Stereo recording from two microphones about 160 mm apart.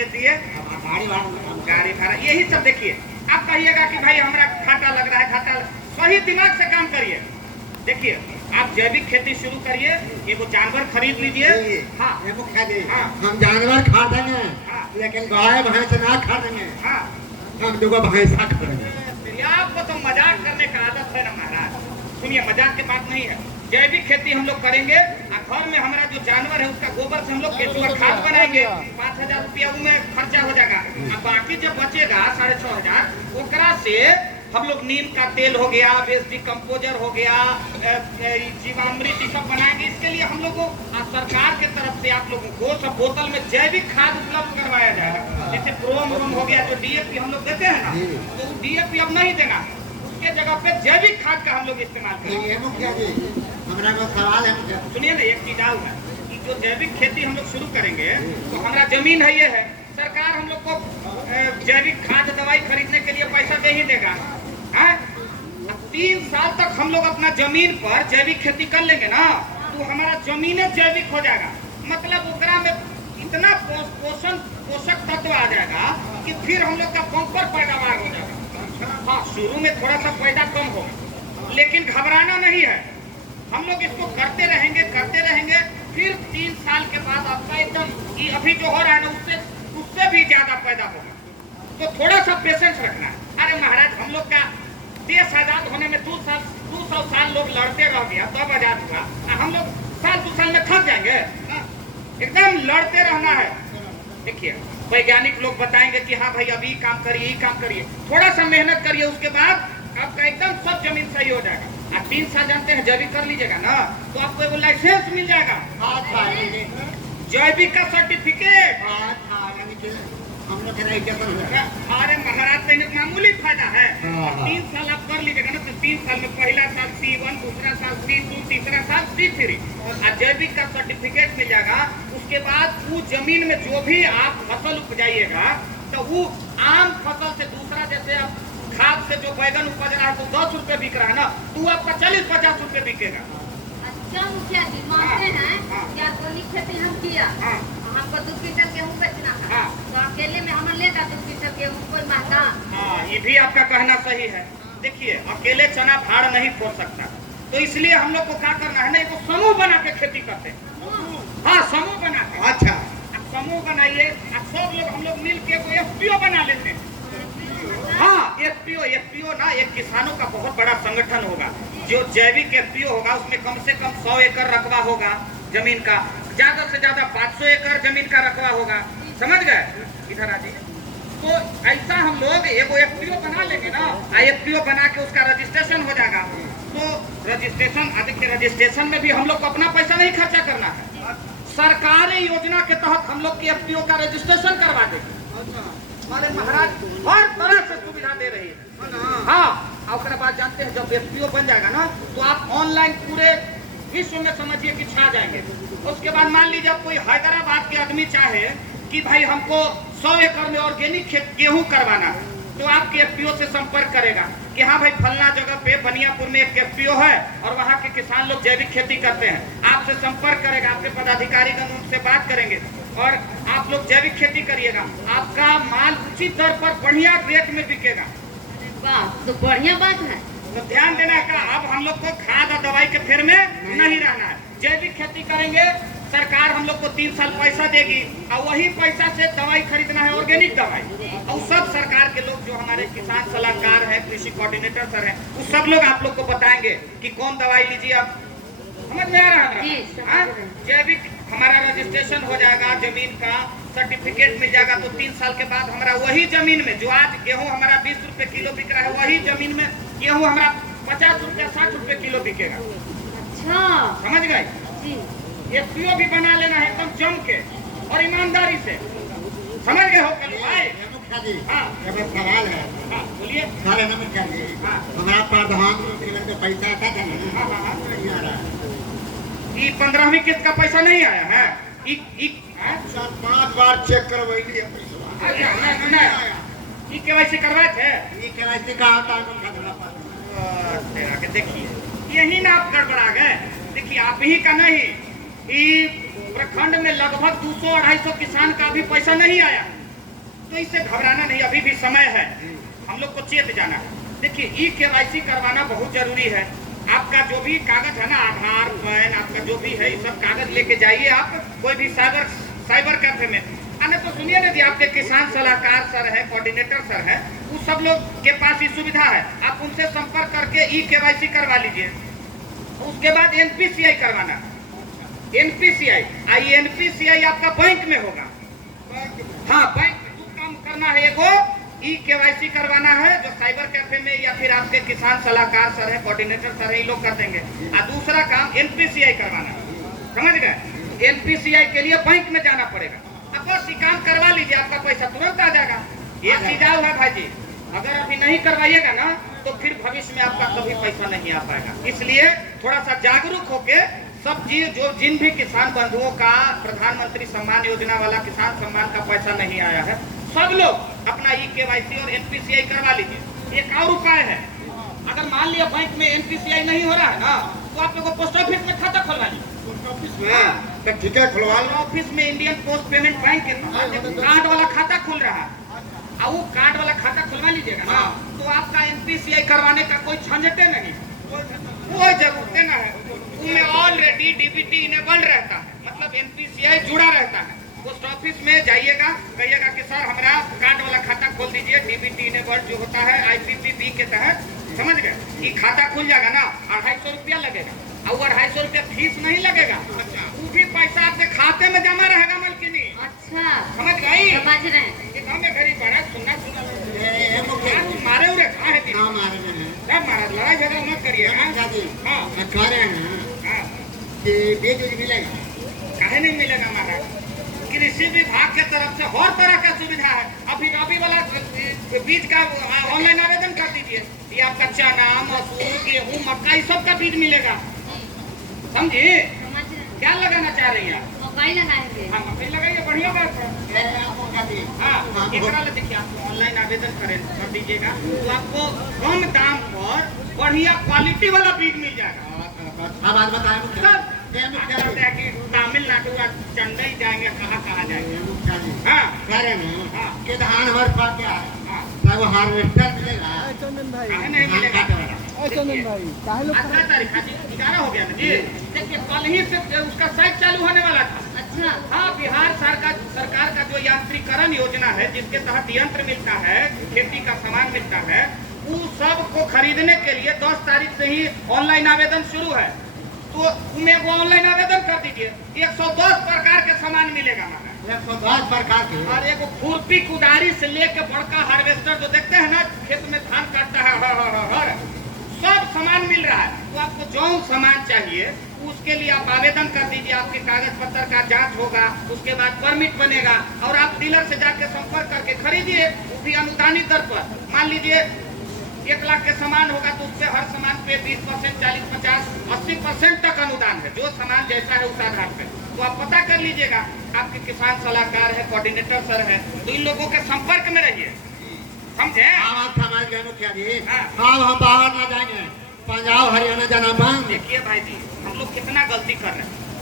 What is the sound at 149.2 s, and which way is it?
A man's voice, 55° right (ahead or behind).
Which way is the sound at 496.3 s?
55° right (ahead or behind).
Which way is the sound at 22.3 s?
55° right (ahead or behind).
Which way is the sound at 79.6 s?
55° right (ahead or behind).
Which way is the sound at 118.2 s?
55° right (ahead or behind).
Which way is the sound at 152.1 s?
55° right (ahead or behind).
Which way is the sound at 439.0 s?
45° right (ahead or behind).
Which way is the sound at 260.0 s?
50° right (ahead or behind).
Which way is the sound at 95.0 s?
55° right (ahead or behind).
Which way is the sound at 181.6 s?
90° right.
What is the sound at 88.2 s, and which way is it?
A woman's voice, 60° right (ahead or behind).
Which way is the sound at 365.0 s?
45° right (ahead or behind).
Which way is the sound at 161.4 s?
55° right (ahead or behind).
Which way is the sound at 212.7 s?
55° right (ahead or behind).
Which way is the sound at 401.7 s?
55° right (ahead or behind).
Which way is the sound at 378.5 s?
45° right (ahead or behind).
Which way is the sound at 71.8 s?
55° right (ahead or behind).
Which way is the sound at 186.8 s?
60° right (ahead or behind).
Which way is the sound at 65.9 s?
50° right (ahead or behind).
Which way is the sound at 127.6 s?
60° right (ahead or behind).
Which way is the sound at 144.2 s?
50° right (ahead or behind).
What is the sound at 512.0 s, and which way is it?
A woman's voice, 50° right (ahead or behind).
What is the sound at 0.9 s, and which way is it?
A woman's voice, 55° right (ahead or behind).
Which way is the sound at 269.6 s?
55° right (ahead or behind).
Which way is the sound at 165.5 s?
55° right (ahead or behind).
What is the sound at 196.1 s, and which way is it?
A man's voice, 25° right (ahead or behind).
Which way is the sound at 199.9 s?
20° right (ahead or behind).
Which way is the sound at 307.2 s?
60° right (ahead or behind).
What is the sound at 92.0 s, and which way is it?
A woman's voice, 55° right (ahead or behind).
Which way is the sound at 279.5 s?
55° right (ahead or behind).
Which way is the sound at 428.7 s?
55° right (ahead or behind).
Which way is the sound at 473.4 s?
50° right (ahead or behind).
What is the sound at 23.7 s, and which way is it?
A man's voice, 50° right (ahead or behind).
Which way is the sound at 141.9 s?
55° right (ahead or behind).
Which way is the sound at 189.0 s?
55° right (ahead or behind).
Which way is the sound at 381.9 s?
55° right (ahead or behind).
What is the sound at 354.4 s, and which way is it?
Speech, 55° right (ahead or behind).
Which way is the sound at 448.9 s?
55° right (ahead or behind).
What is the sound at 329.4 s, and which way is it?
Speech, 55° right (ahead or behind).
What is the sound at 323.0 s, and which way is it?
A man's voice, 60° right (ahead or behind).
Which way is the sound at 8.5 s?
55° right (ahead or behind).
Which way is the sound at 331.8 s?
55° right (ahead or behind).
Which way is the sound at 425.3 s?
55° right (ahead or behind).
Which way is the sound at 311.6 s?
60° right (ahead or behind).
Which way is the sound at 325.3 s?
60° right (ahead or behind).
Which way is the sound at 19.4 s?
55° right (ahead or behind).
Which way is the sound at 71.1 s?
50° right (ahead or behind).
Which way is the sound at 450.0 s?
55° right (ahead or behind).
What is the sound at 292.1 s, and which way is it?
A woman's voice, 55° right (ahead or behind).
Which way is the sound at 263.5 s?
55° right (ahead or behind).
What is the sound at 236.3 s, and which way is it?
A woman's voice, 55° right (ahead or behind).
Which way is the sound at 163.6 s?
60° right (ahead or behind).